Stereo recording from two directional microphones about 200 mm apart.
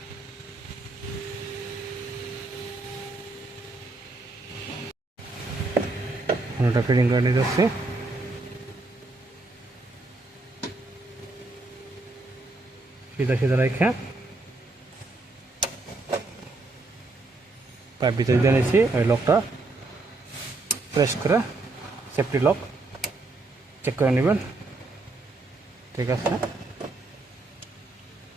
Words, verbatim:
ওটা ফিটিং করে নিয়ে যাচ্ছি। সিধা সিধা রেখে পাইপ ভিতরে দিয়ে নিয়েছি। ওই লকটা প্রেস করে সেফটি লক চেক করে নেবেন। ঠিক আছে।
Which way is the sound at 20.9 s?
15° right (ahead or behind).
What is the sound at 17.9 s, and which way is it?
Speech, 20° right (ahead or behind).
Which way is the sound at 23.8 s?
10° right (ahead or behind).